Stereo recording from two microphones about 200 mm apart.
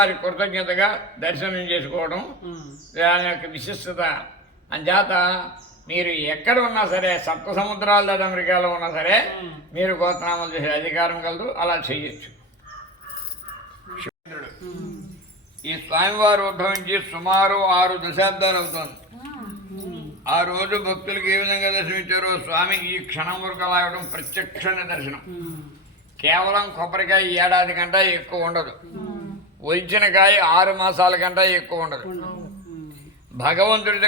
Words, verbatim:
కృతజ్ఞతగా దర్శనం చేసుకోవడం దాని యొక్క విశిష్టత. అంచేత మీరు ఎక్కడ ఉన్నా సరే, సప్త సముద్రాల దాటి అమెరికాలో ఉన్నా సరే మీరు గోత్రనామాలు చేసే అధికారం కలదు, అలా చేయొచ్చు. ఈ స్వామివారు ఉద్భవించి సుమారు ఆరు దశాబ్దాలు అవుతుంది. ఆ రోజు భక్తులకు ఏ విధంగా దర్శనమిచ్చారో స్వామికి ఈ క్షణం వరకు అలా ఇవ్వడం ప్రత్యక్ష నిదర్శనం. కేవలం కొబ్బరికాయ ఏడాది కంటే ఎక్కువ ఉండదు, ఒలిచిన కాయ ఆరు మాసాల కంటే ఎక్కువ ఉండదు. భగవంతుడి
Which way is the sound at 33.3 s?
15° right (ahead or behind).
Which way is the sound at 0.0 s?
10° left (ahead or behind).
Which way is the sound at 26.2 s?
15° right (ahead or behind).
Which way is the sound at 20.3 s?
15° right (ahead or behind).